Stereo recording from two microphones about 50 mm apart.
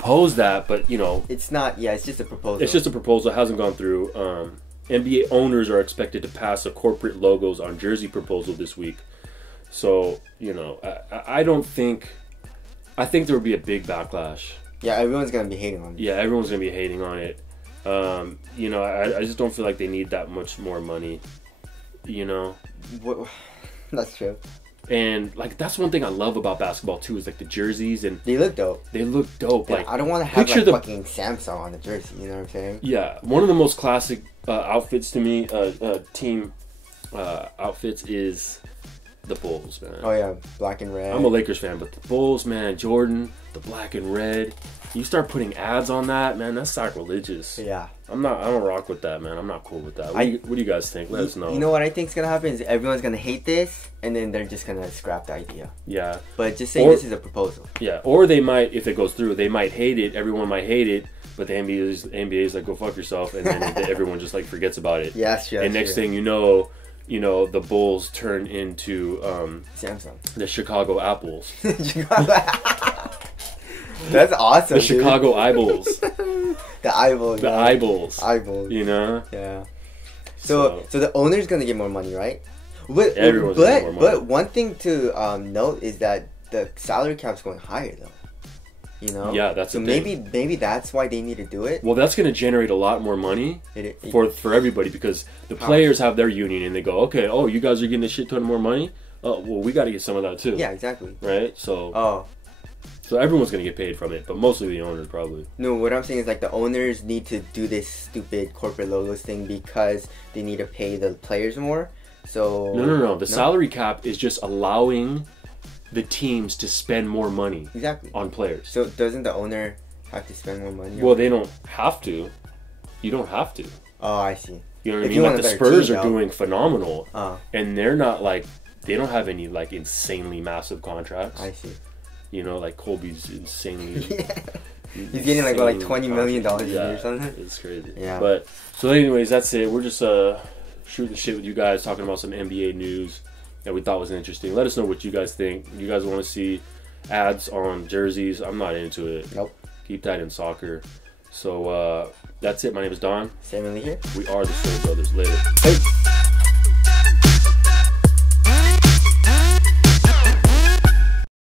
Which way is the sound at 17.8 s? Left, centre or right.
Right.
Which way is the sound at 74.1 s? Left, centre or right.
Left.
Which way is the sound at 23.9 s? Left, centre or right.
Centre.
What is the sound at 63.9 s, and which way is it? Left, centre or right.
Speech, right.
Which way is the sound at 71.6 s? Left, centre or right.
Centre.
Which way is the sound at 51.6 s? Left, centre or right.
Centre.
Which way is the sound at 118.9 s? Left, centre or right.
Centre.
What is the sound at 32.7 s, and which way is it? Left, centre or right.
Speech, right.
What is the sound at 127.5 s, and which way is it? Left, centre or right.
Speech, right.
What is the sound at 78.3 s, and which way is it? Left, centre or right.
Speech, centre.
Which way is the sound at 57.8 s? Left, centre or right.
Right.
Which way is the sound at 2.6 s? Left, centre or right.
Right.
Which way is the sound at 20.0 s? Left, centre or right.
Right.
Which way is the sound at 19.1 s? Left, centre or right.
Right.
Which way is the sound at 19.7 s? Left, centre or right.
Right.